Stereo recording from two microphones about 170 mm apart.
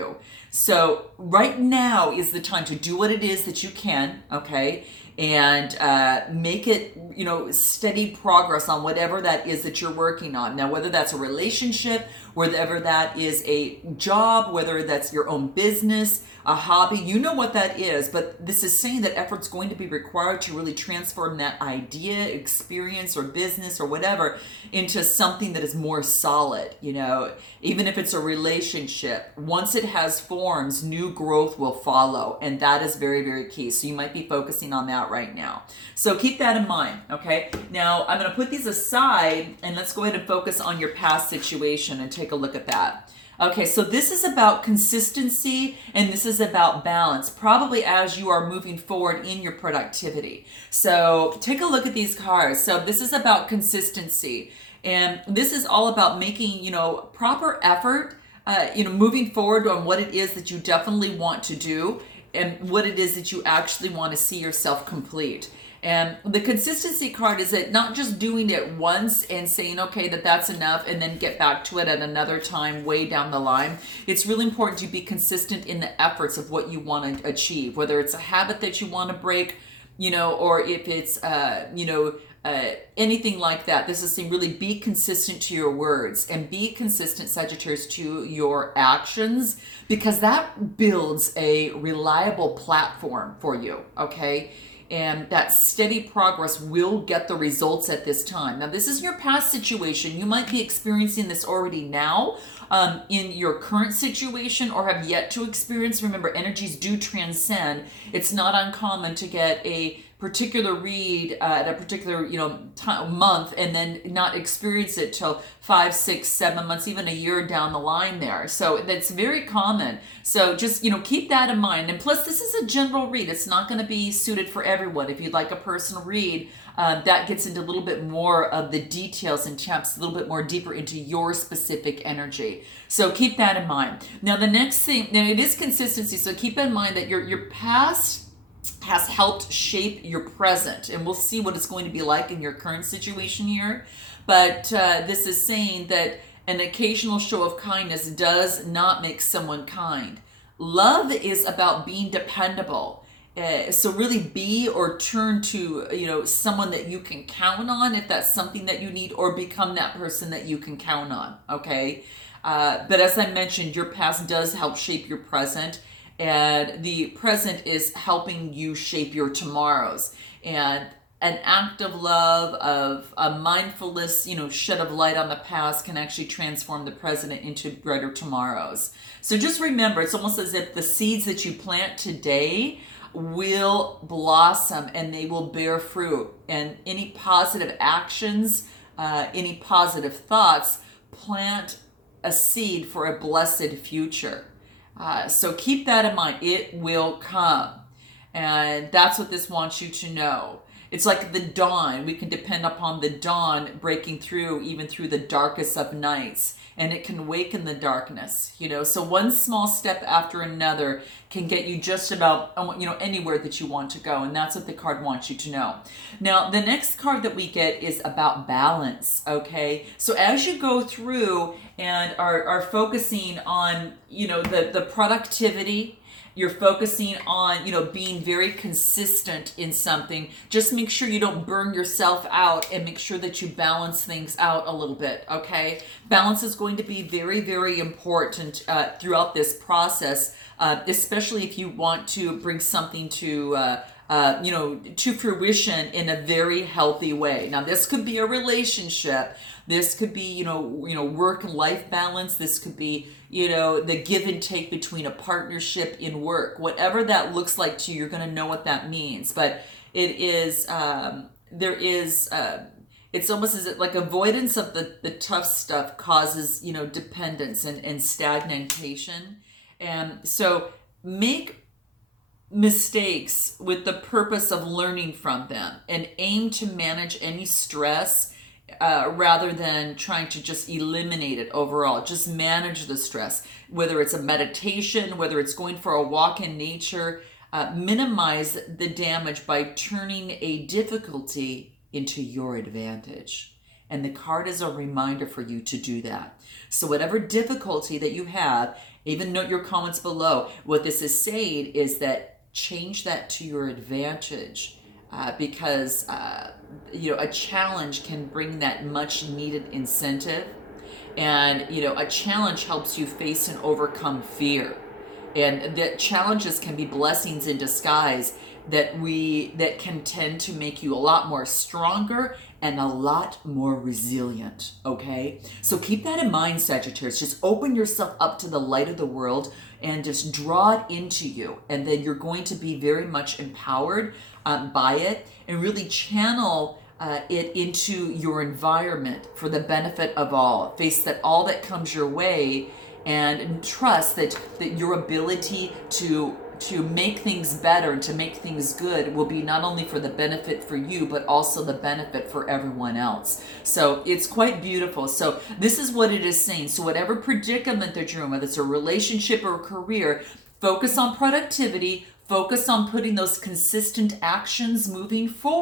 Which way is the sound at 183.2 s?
30° right (ahead or behind).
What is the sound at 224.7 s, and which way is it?
A woman's voice, 25° right (ahead or behind).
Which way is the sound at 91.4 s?
30° right (ahead or behind).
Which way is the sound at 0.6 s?
25° right (ahead or behind).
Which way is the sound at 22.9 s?
25° right (ahead or behind).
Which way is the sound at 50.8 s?
25° right (ahead or behind).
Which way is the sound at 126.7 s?
25° right (ahead or behind).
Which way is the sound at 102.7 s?
25° right (ahead or behind).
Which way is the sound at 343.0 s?
25° right (ahead or behind).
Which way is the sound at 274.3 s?
25° right (ahead or behind).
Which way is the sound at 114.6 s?
25° right (ahead or behind).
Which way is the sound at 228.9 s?
30° right (ahead or behind).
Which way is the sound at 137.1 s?
25° right (ahead or behind).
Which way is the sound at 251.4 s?
30° right (ahead or behind).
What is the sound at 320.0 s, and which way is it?
Speech, 25° right (ahead or behind).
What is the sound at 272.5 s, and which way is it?
Speech, 25° right (ahead or behind).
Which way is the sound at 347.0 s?
25° right (ahead or behind).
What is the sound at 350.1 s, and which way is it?
Speech, 25° right (ahead or behind).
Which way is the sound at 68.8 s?
25° right (ahead or behind).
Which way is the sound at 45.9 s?
25° right (ahead or behind).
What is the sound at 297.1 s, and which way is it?
Speech, 30° right (ahead or behind).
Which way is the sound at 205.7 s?
25° right (ahead or behind).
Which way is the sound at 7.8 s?
25° right (ahead or behind).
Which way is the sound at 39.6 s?
25° right (ahead or behind).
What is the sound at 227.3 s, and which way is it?
A woman's voice, 25° right (ahead or behind).